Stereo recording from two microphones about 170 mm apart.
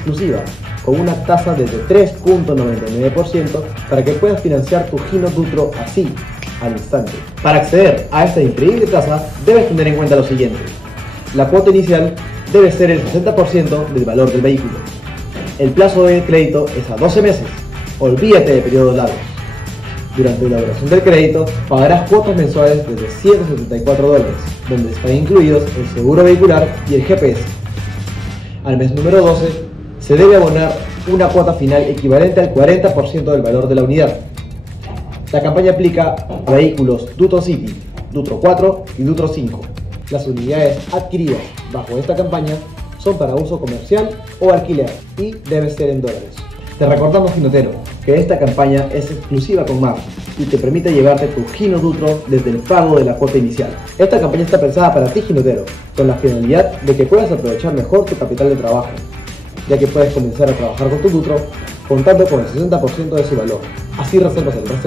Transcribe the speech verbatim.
exclusiva con una tasa desde tres punto noventa y nueve por ciento para que puedas financiar tu Gino Dutro así, al instante. Para acceder a esta increíble tasa debes tener en cuenta lo siguiente: la cuota inicial debe ser el sesenta por ciento del valor del vehículo. El plazo de crédito es a doce meses. Olvídate de periodos largos. Durante la duración del crédito pagarás cuotas mensuales desde ciento setenta y cuatro dólares, donde están incluidos el seguro vehicular y el G P S. Al mes número doce se debe abonar una cuota final equivalente al cuarenta por ciento del valor de la unidad. La campaña aplica a vehículos Dutro City, Dutro cuatro y Dutro cinco. Las unidades adquiridas bajo esta campaña son para uso comercial o alquiler y debe ser en dólares. Te recordamos, Ginotero, que esta campaña es exclusiva con M A F y te permite llevarte tu Gino Dutro desde el pago de la cuota inicial. Esta campaña está pensada para ti, Ginotero, con la finalidad de que puedas aprovechar mejor tu capital de trabajo, ya que puedes comenzar a trabajar con tu Dutro contando con el sesenta por ciento de su valor. Así reservas el resto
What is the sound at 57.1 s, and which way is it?
Speech, centre (ahead or behind).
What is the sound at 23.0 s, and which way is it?
Speech, centre (ahead or behind).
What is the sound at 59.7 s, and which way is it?
Speech, centre (ahead or behind).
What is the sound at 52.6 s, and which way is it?
Speech, 35° right (ahead or behind).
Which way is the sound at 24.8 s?
Centre (ahead or behind).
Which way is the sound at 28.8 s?
Centre (ahead or behind).